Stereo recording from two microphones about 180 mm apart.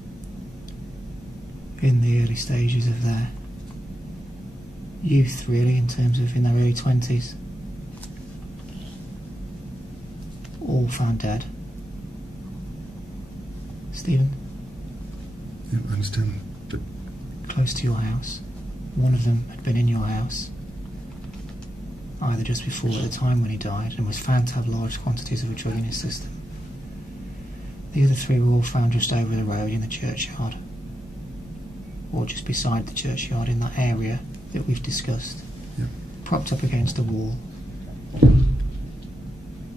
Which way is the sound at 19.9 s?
45° left (ahead or behind).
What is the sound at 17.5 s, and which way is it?
Speech, 45° left (ahead or behind).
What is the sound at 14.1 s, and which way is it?
Speech, 50° left (ahead or behind).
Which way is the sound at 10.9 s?
45° left (ahead or behind).